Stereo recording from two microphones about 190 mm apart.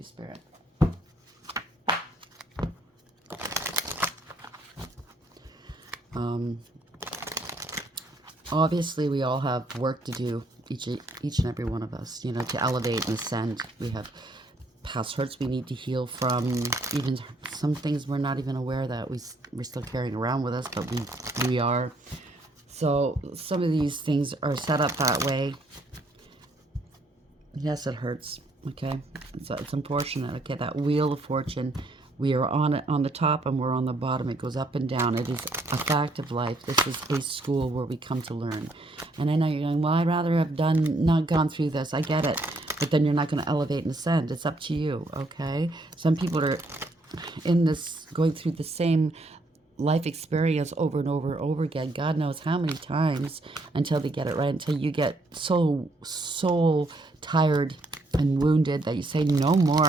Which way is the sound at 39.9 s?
30° right (ahead or behind).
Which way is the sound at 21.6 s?
35° right (ahead or behind).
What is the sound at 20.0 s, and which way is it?
Speech, 20° right (ahead or behind).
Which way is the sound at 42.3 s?
10° right (ahead or behind).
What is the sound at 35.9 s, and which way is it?
Speech, 25° right (ahead or behind).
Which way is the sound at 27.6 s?
20° right (ahead or behind).